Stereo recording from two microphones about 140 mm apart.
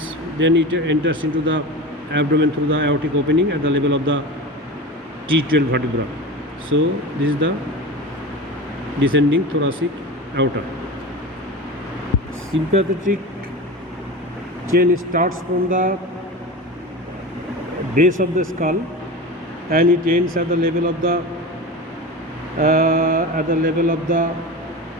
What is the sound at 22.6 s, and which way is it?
Speech, 90° right.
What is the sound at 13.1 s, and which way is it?
Speech, 70° right (ahead or behind).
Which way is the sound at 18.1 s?
75° right (ahead or behind).